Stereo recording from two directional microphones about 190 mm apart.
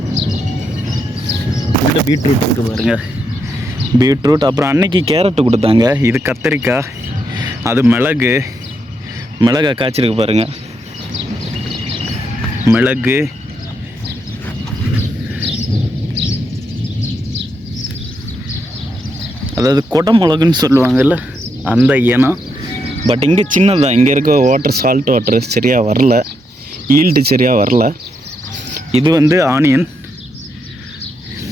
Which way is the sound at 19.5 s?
20° right (ahead or behind).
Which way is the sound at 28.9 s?
20° right (ahead or behind).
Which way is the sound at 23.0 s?
25° right (ahead or behind).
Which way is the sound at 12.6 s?
10° right (ahead or behind).